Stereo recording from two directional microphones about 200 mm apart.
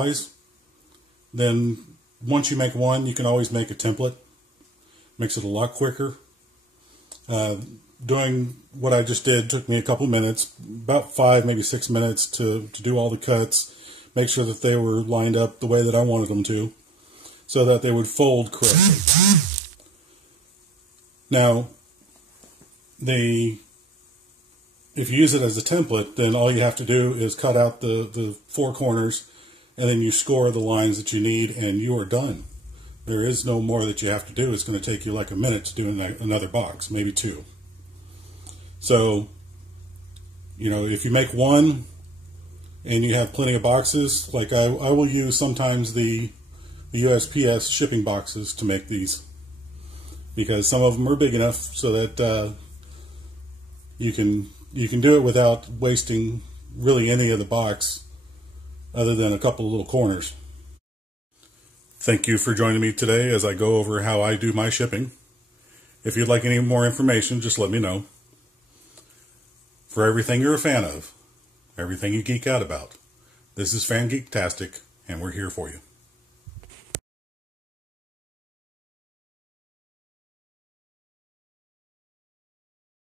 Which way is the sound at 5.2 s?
30° right (ahead or behind).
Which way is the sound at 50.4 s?
30° right (ahead or behind).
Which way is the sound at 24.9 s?
30° right (ahead or behind).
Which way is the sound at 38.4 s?
30° right (ahead or behind).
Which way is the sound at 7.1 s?
25° right (ahead or behind).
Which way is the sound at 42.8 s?
30° right (ahead or behind).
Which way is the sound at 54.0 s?
25° right (ahead or behind).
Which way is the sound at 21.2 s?
30° right (ahead or behind).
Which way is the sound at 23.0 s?
35° right (ahead or behind).